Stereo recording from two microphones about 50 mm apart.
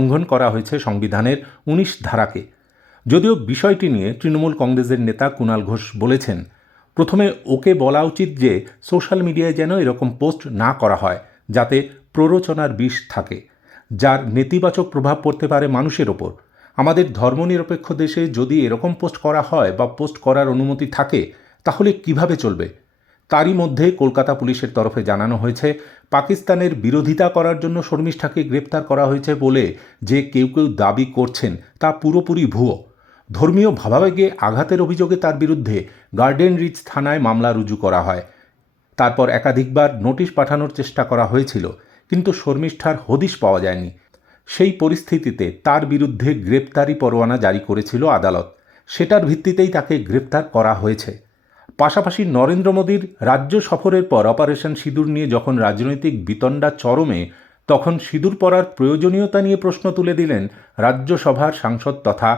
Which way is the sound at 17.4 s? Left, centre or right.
Left.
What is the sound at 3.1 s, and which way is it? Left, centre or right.
Speech, left.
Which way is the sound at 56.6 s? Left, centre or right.
Left.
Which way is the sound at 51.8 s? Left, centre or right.
Left.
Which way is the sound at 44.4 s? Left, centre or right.
Left.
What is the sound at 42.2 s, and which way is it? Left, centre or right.
Speech, left.